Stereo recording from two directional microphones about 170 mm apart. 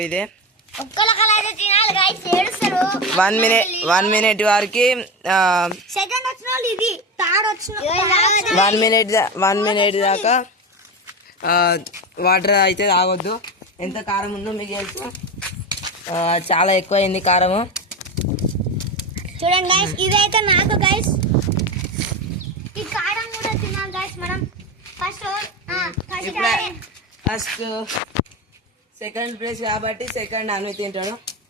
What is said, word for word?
ఇది one minute one minute వారికి one minute one minute దాకా వాటర్ అయితే తాగొద్దు. ఎంత కారం ఉందో మీకు తెలుసు, చాలా ఎక్కువ అయింది కారము. చూడండి గైస్, ఇదైతే నాకు గైస్ ఈ కారం కూడా తినాలి గైస్ మనం. ఫస్ట్ ఫస్ట్ సెకండ్ ప్లేస్ కాబట్టి సెకండ్ అన్వి తింటాడు.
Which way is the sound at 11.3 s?
65° left (ahead or behind).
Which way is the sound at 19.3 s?
35° right (ahead or behind).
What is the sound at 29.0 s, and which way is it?
A man's voice, 15° right (ahead or behind).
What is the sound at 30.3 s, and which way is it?
Speech, 40° right (ahead or behind).